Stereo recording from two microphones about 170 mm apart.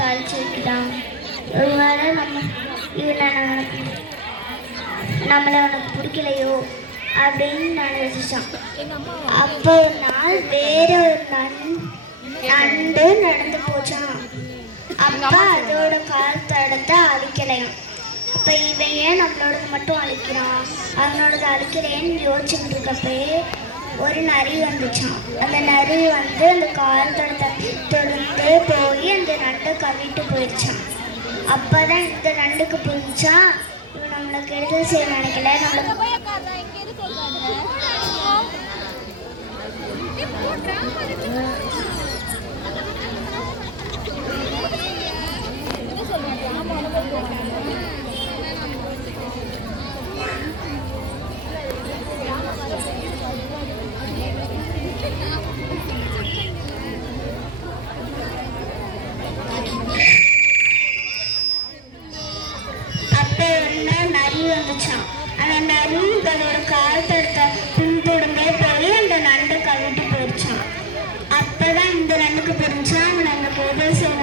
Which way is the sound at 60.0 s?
40° right (ahead or behind).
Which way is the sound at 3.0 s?
45° right (ahead or behind).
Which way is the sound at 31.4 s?
45° right (ahead or behind).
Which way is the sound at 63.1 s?
50° right (ahead or behind).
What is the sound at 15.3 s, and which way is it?
Speech, 45° right (ahead or behind).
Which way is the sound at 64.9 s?
40° right (ahead or behind).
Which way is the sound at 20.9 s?
45° right (ahead or behind).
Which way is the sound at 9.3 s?
35° right (ahead or behind).